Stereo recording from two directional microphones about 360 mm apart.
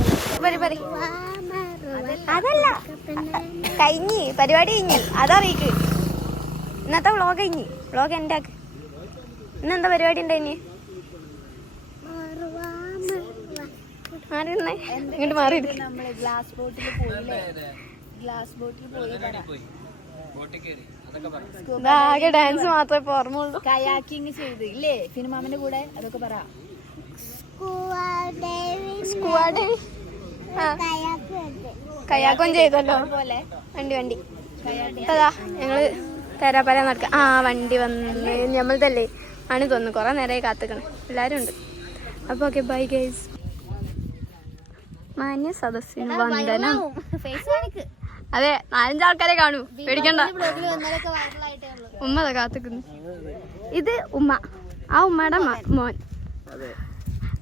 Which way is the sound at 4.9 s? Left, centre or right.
Left.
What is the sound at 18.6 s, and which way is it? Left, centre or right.
Speech, left.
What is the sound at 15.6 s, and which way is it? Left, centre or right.
Speech, left.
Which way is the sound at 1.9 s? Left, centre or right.
Left.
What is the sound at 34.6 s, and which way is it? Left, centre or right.
Speech, left.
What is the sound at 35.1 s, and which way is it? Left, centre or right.
Child singing, centre.